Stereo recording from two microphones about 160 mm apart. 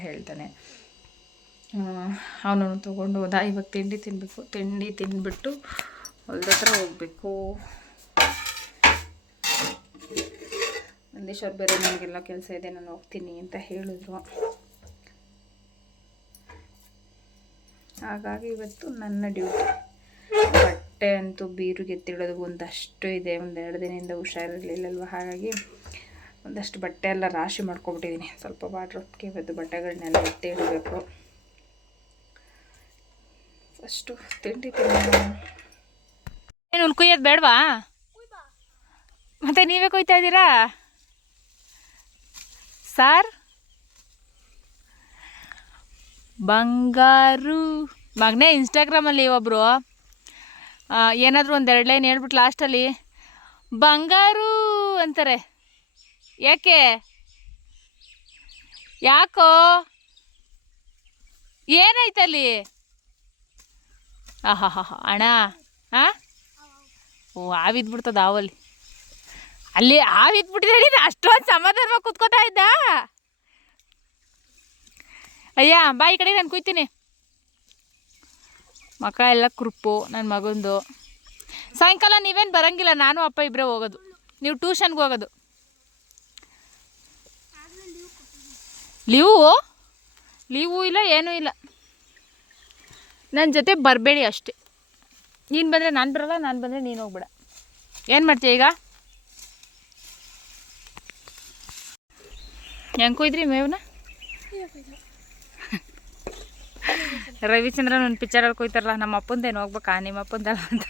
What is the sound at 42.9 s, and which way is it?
Speech, 15° left (ahead or behind).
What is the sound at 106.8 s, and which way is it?
Speech, 10° right (ahead or behind).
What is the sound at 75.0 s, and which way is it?
Speech, 15° left (ahead or behind).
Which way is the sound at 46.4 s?
15° left (ahead or behind).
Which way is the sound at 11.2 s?
25° left (ahead or behind).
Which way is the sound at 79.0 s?
15° left (ahead or behind).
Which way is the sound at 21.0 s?
5° left (ahead or behind).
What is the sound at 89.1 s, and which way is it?
Speech, 20° left (ahead or behind).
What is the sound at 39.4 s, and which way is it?
A woman's voice, 15° left (ahead or behind).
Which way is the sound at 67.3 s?
25° left (ahead or behind).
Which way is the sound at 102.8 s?
10° right (ahead or behind).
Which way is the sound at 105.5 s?
10° right (ahead or behind).